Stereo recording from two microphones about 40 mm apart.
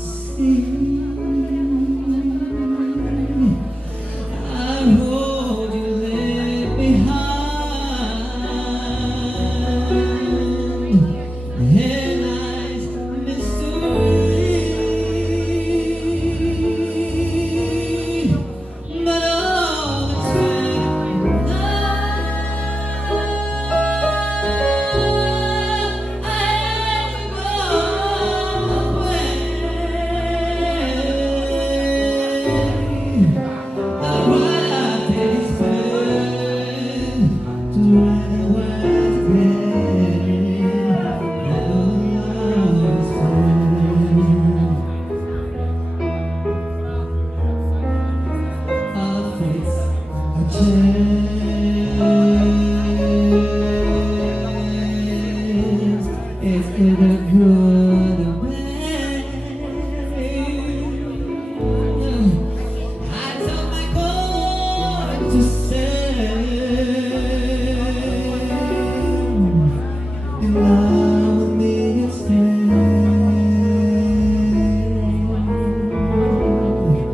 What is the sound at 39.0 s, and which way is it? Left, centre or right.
Music, left.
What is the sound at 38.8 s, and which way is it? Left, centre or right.
Music, centre.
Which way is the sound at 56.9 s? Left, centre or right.
Left.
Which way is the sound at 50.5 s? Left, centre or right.
Left.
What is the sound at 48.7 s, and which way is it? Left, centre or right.
Music, left.